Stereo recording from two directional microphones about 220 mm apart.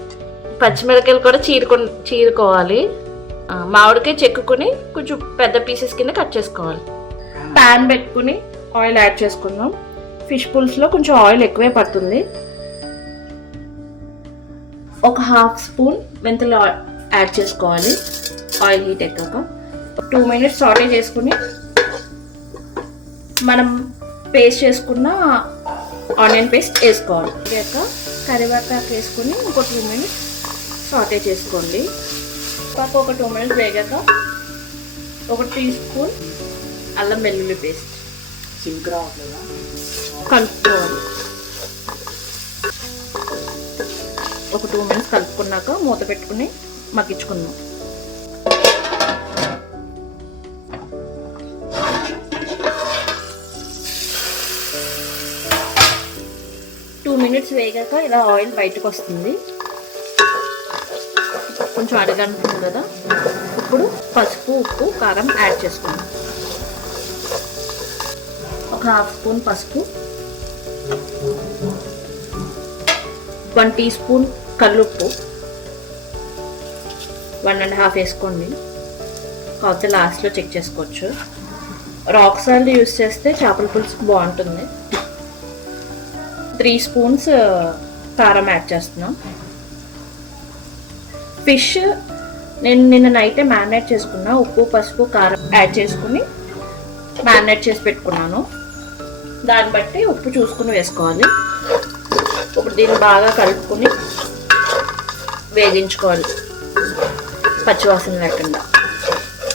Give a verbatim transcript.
పచ్చిమిరపకాయలు కూడా చీరుకొ చీరుకోవాలి మామిడికాయ చెక్కుని కొంచెం పెద్ద పీసెస్ కింద కట్ చేసుకోవాలి. ప్యాన్ పెట్టుకుని ఆయిల్ యాడ్ చేసుకుందాం. ఫిష్ పులుసులో కొంచెం ఆయిల్ ఎక్కువే పడుతుంది. ఒక హాఫ్ స్పూన్ మెంతులు యాడ్ చేసుకోవాలి. Oil heat ఎక్కాక two minutes Sathe చేసుకుని మనం పేస్ట్ చేసుకున్న ఆనియన్ పేస్ట్ వేసుకోవాలి. ఎక్కాక కరివేపాకు వేసుకొని ఇంకో టూ మినిట్స్ సాటే చేసుకోండి. పాకు ఒక టూ మినిట్స్ వేగాక ఒక టీ స్పూన్ అల్లం వెల్లుల్లి పేస్ట్ కలుపుకోవాలి. ఒక టూ మినిట్స్ కలుపుకున్నాక మూత పెట్టుకుని మగ్గించుకుందాం. టూ మినిట్స్ వేగాక ఇలా ఆయిల్ బయటకు వస్తుంది. కొంచెం అడగంటుంది కదా. ఇప్పుడు పసుపు ఉప్పు కారం యాడ్ చేసుకుందాం. ఒక హాఫ్ స్పూన్ పసుపు, వన్ టీ స్పూన్ కల్లుప్పు, వన్ అండ్ హాఫ్ వేసుకోండి. కాకపోతే లాస్ట్లో చెక్ చేసుకోవచ్చు. రాక్ సాల్ట్ యూస్ చేస్తే చేపల పులుసు బాగుంటుంది. త్రీ స్పూన్స్ కారం యాడ్ చేస్తున్నాం. ఫిష్ నేను నిన్న నైటే మ్యారినేట్ చేసుకున్నా. ఉప్పు పసుపు కారం యాడ్ చేసుకుని మ్యారినేట్ చేసి పెట్టుకున్నాను. దాన్ని బట్టి ఉప్పు చూసుకుని వేసుకోవాలి. ఇప్పుడు దీన్ని బాగా కలుపుకొని వేగించుకోవాలి పచ్చివాసన లేకుండా.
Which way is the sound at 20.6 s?
40° left (ahead or behind).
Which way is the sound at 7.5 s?
40° left (ahead or behind).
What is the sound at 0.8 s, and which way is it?
Speech, 5° right (ahead or behind).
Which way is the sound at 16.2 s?
45° left (ahead or behind).